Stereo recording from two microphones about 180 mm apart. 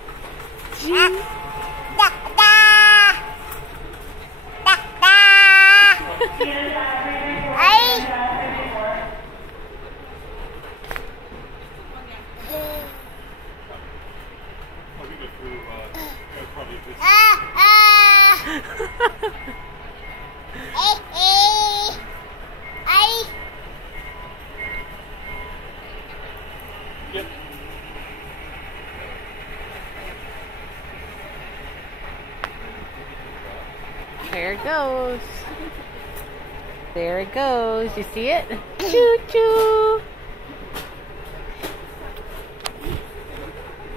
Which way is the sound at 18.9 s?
5° right (ahead or behind).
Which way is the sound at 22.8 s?
25° left (ahead or behind).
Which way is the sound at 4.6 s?
10° left (ahead or behind).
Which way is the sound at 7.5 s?
5° left (ahead or behind).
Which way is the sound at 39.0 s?
5° left (ahead or behind).